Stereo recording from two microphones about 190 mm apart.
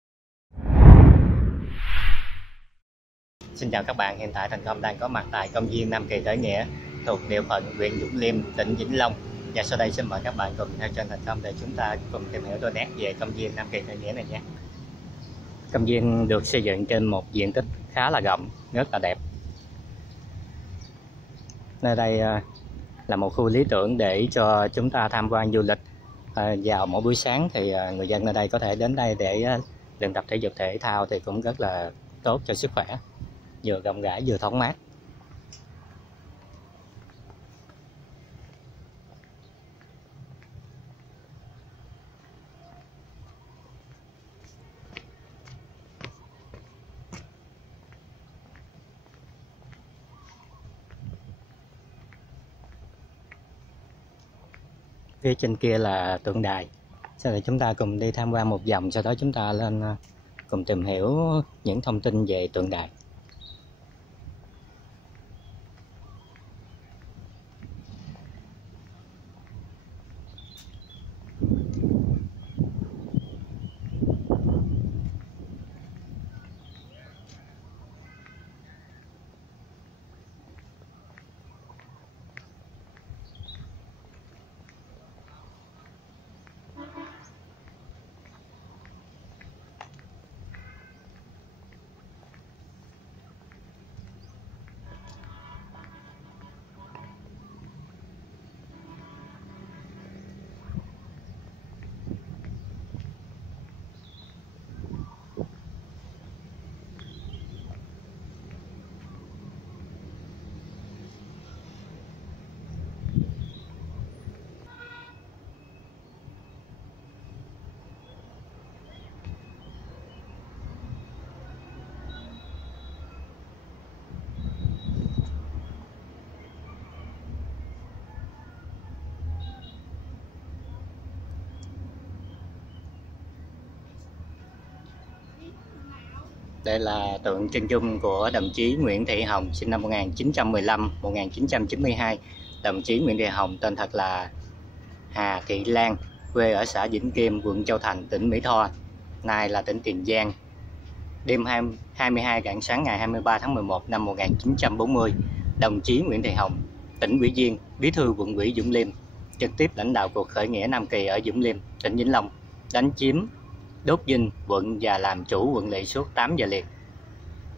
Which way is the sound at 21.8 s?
15° left (ahead or behind).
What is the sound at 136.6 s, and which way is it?
Speech, centre (ahead or behind).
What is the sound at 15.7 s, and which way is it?
Speech, 10° left (ahead or behind).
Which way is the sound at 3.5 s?
Centre (ahead or behind).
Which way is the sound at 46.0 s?
5° left (ahead or behind).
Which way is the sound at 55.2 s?
10° left (ahead or behind).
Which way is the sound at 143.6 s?
Centre (ahead or behind).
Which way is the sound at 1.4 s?
Centre (ahead or behind).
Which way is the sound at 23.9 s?
10° left (ahead or behind).